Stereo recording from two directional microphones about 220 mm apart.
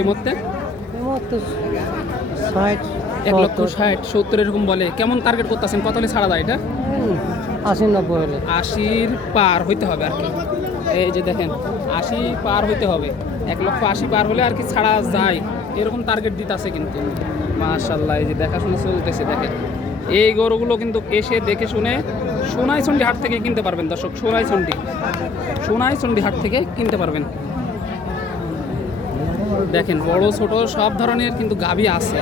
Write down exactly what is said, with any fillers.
মতে মতে ষাট এক লক্ষ ষাট সত্তর এরকম বলে। কেমন টার্গেট করতেছেন? কত হলে ছাড়া যায় এটা? আশি নব্বই হলে। আশির পার হইতে হবে আর কি। এই যে দেখেন আশি পার হইতে হবে, এক লক্ষ আশি পার হলে আর কি ছাড়া যায় এরকম টার্গেট দিতে আছে কিন্তু। মাশাআল্লাহ এই যে দেখাশোনা চলতেছে। দেখেন এই গরুগুলো কিন্তু এসে দেখে শুনে সোনাইচন্ডী হাট থেকে কিনতে পারবেন দর্শক। সোনাইচন্ডী সোনাইচন্ডী হাট থেকে কিনতে পারবেন। দেখেন বড় ছোট সব ধরনের কিন্তু গাভী আছে।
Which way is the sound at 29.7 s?
20° left (ahead or behind).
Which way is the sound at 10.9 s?
20° left (ahead or behind).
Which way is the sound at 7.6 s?
20° right (ahead or behind).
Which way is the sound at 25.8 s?
15° left (ahead or behind).